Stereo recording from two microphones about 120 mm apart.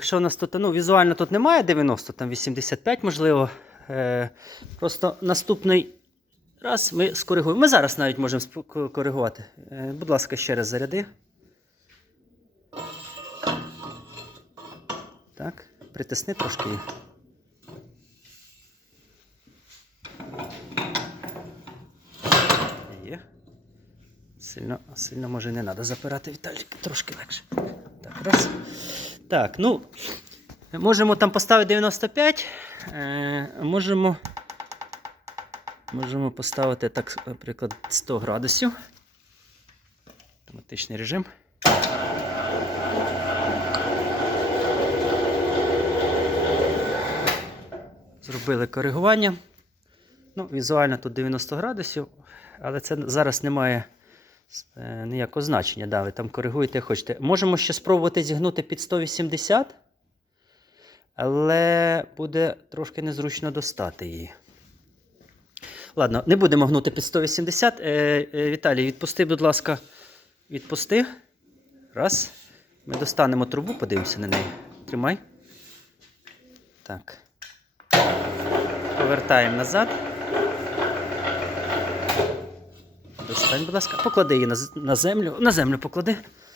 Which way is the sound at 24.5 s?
20° right (ahead or behind).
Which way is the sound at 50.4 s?
30° right (ahead or behind).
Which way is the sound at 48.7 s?
35° right (ahead or behind).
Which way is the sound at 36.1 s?
40° right (ahead or behind).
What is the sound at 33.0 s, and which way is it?
Speech, 40° right (ahead or behind).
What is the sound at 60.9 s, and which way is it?
Speech, 30° right (ahead or behind).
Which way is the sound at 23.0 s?
20° right (ahead or behind).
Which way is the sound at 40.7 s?
15° right (ahead or behind).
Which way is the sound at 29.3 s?
50° right (ahead or behind).